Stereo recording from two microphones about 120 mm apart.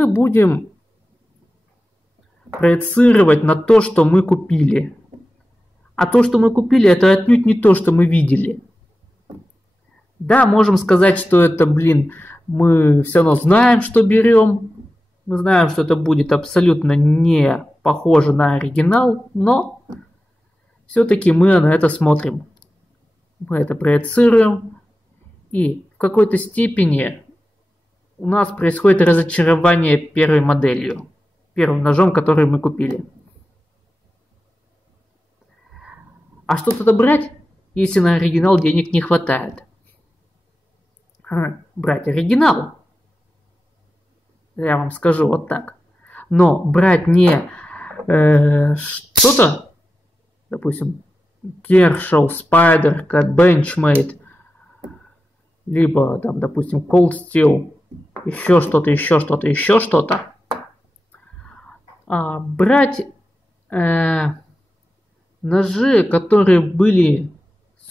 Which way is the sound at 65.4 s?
5° left (ahead or behind).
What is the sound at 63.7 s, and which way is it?
Speech, 15° left (ahead or behind).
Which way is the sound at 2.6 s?
10° left (ahead or behind).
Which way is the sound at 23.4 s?
15° left (ahead or behind).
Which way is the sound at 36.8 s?
15° left (ahead or behind).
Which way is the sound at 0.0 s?
20° left (ahead or behind).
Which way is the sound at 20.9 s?
10° left (ahead or behind).